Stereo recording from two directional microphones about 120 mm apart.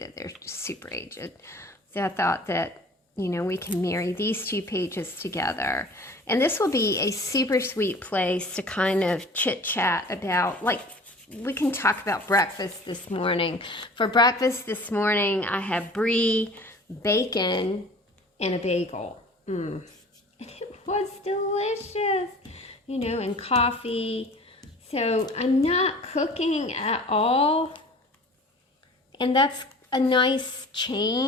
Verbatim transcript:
that they're just super aged. So I thought that, you know, we can marry these two pages together. And this will be a super sweet place to kind of chit-chat about, like, we can talk about breakfast this morning. For breakfast this morning, I have brie, bacon, and a bagel. Mm. And it was delicious, you know, and coffee. So I'm not cooking at all. And that's a nice change.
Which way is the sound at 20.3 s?
60° left (ahead or behind).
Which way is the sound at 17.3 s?
40° left (ahead or behind).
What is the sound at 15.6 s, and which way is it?
A woman's voice, 10° left (ahead or behind).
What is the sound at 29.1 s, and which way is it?
A woman's voice, 40° left (ahead or behind).